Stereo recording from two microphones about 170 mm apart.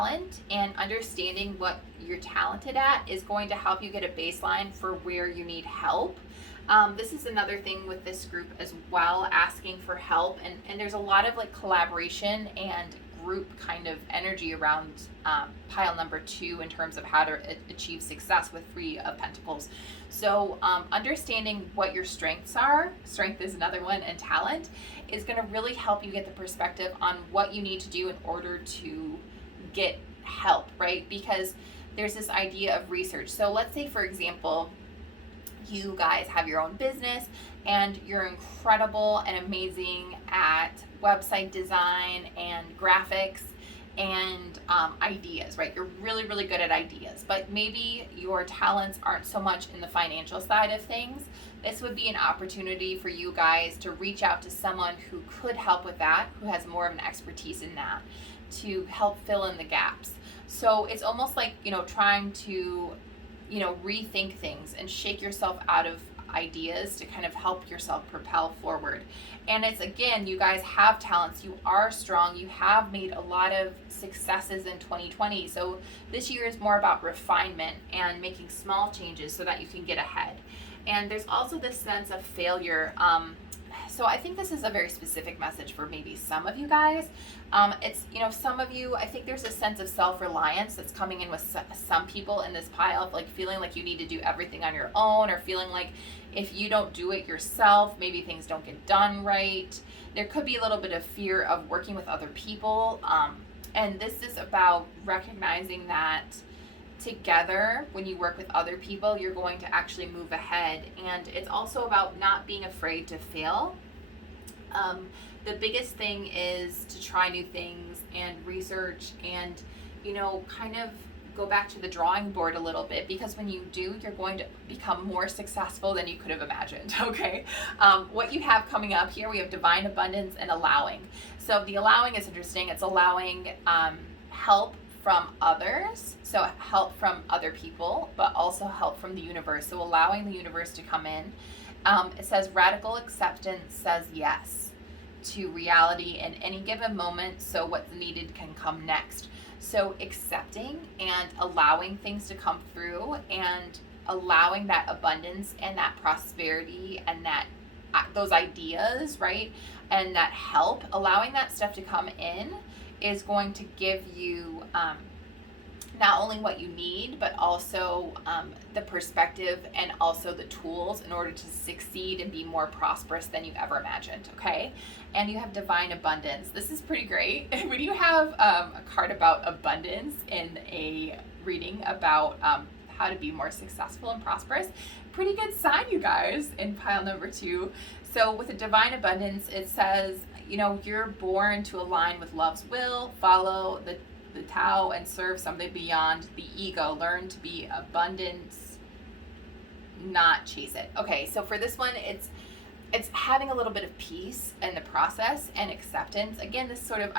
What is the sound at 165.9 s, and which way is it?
A woman's voice, 30° right (ahead or behind).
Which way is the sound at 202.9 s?
30° right (ahead or behind).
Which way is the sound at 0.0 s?
30° right (ahead or behind).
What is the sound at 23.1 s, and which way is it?
A woman's voice, 30° right (ahead or behind).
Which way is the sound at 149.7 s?
25° right (ahead or behind).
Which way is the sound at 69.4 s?
25° right (ahead or behind).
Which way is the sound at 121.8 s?
30° right (ahead or behind).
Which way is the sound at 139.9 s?
25° right (ahead or behind).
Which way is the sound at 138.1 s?
30° right (ahead or behind).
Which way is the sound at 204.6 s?
30° right (ahead or behind).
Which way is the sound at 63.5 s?
30° right (ahead or behind).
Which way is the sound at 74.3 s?
30° right (ahead or behind).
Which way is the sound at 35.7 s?
30° right (ahead or behind).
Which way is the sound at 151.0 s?
35° right (ahead or behind).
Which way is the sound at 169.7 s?
35° right (ahead or behind).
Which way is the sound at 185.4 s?
30° right (ahead or behind).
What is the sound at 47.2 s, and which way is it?
A woman's voice, 30° right (ahead or behind).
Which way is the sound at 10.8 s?
30° right (ahead or behind).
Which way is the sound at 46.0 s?
35° right (ahead or behind).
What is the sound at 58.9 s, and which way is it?
A woman's voice, 30° right (ahead or behind).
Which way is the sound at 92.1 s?
30° right (ahead or behind).